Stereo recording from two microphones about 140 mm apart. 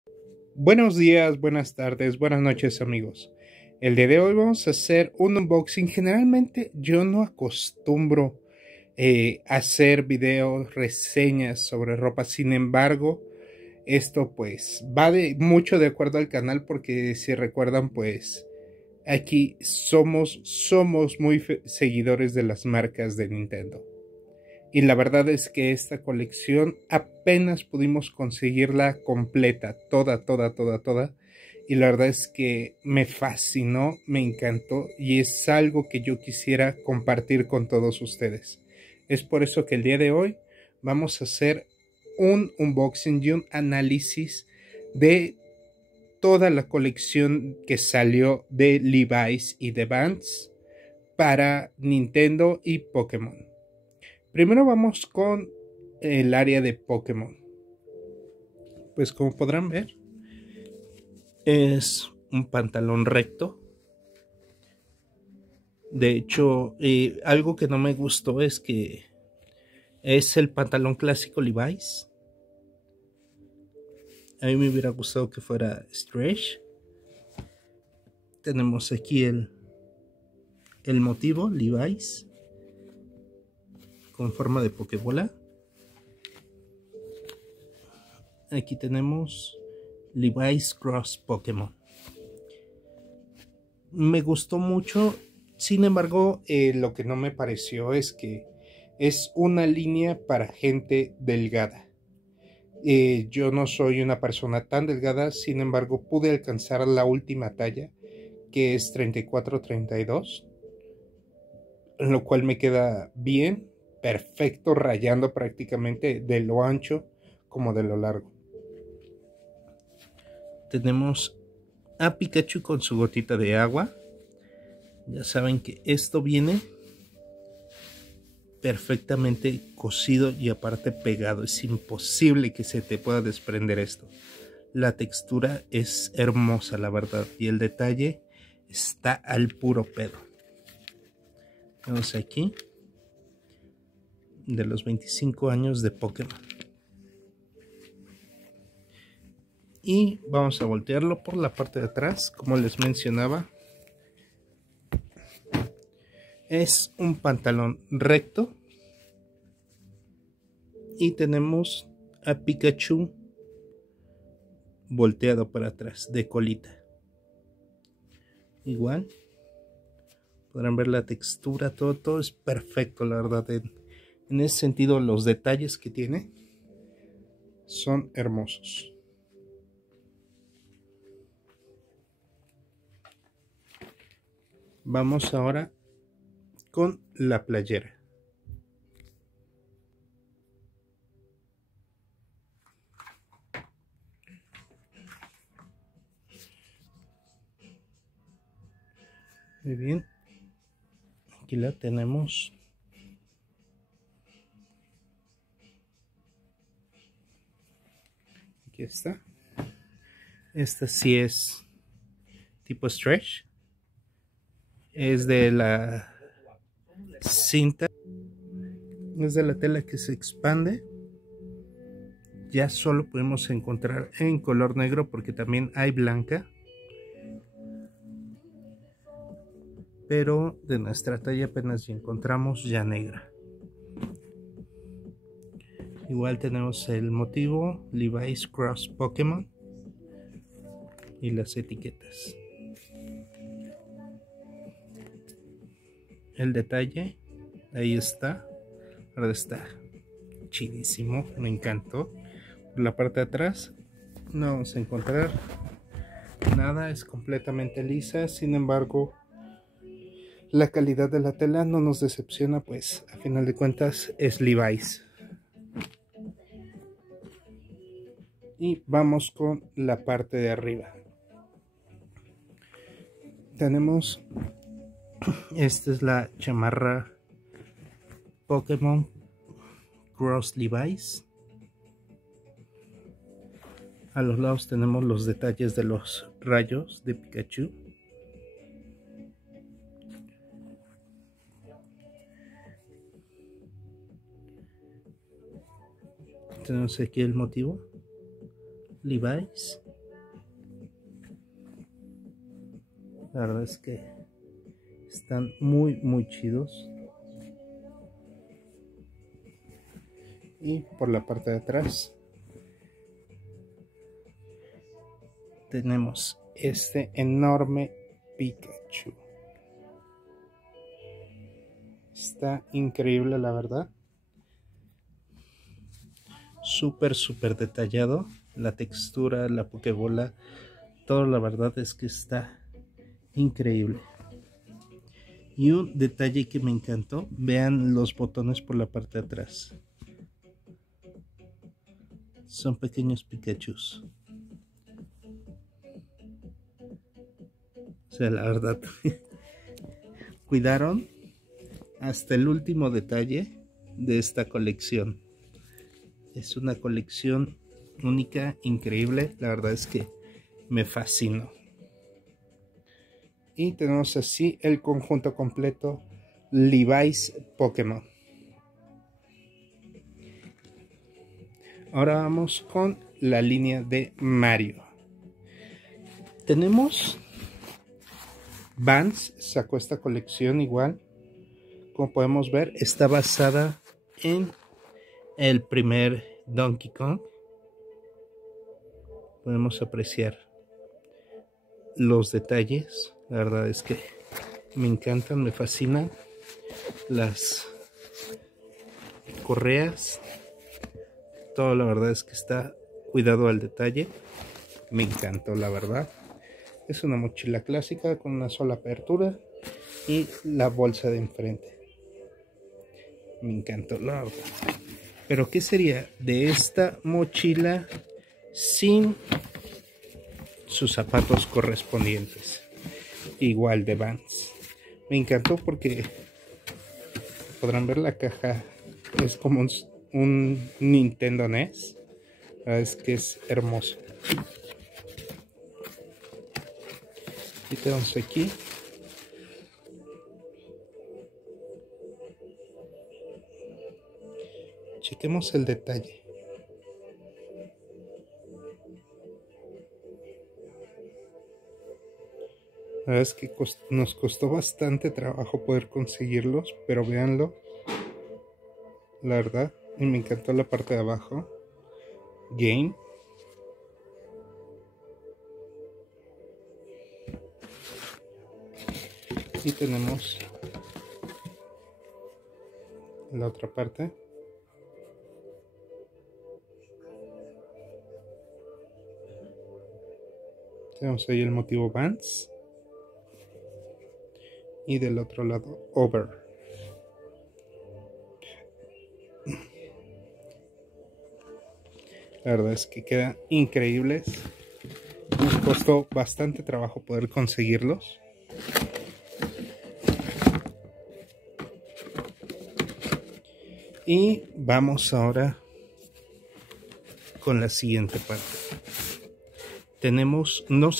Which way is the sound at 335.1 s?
10° left (ahead or behind).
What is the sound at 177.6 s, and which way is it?
Speech, 5° right (ahead or behind).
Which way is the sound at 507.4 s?
20° right (ahead or behind).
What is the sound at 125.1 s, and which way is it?
Speech, 5° right (ahead or behind).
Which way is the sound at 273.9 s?
40° right (ahead or behind).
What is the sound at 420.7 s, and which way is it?
Speech, 10° right (ahead or behind).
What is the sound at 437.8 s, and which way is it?
Speech, 10° right (ahead or behind).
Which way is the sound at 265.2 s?
25° right (ahead or behind).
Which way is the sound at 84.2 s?
5° left (ahead or behind).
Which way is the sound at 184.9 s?
15° right (ahead or behind).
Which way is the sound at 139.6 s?
5° left (ahead or behind).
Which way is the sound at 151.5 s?
15° right (ahead or behind).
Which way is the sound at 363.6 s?
15° right (ahead or behind).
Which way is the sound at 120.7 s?
5° right (ahead or behind).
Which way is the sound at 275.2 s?
10° right (ahead or behind).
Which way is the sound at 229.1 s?
20° left (ahead or behind).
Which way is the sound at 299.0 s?
Centre (ahead or behind).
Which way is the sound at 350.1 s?
15° right (ahead or behind).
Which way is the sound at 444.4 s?
10° right (ahead or behind).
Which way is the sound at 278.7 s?
5° right (ahead or behind).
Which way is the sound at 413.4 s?
15° right (ahead or behind).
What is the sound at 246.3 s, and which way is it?
Speech, centre (ahead or behind).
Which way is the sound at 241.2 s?
5° right (ahead or behind).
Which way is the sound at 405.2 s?
10° right (ahead or behind).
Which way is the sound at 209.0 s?
20° right (ahead or behind).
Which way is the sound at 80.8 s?
5° left (ahead or behind).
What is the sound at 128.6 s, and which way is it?
Speech, centre (ahead or behind).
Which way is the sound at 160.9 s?
Centre (ahead or behind).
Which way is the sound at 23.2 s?
5° right (ahead or behind).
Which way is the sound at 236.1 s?
Centre (ahead or behind).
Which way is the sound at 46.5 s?
5° right (ahead or behind).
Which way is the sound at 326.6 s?
Centre (ahead or behind).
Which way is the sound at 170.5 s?
5° left (ahead or behind).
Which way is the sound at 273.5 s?
20° right (ahead or behind).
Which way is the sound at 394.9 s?
10° right (ahead or behind).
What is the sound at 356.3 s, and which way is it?
Speech, 5° right (ahead or behind).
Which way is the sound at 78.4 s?
Centre (ahead or behind).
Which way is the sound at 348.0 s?
5° right (ahead or behind).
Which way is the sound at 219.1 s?
30° right (ahead or behind).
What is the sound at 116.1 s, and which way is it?
Speech, 5° right (ahead or behind).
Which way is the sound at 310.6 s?
30° right (ahead or behind).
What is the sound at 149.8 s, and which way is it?
Speech, centre (ahead or behind).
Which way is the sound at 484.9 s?
10° right (ahead or behind).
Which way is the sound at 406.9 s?
15° right (ahead or behind).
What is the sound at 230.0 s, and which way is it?
Speech, 15° left (ahead or behind).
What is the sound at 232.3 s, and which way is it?
Speech, 10° left (ahead or behind).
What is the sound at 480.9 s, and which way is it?
Speech, 15° right (ahead or behind).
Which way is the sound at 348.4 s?
10° right (ahead or behind).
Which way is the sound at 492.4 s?
5° right (ahead or behind).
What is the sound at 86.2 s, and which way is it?
Music, 25° right (ahead or behind).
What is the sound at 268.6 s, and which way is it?
Speech, 10° right (ahead or behind).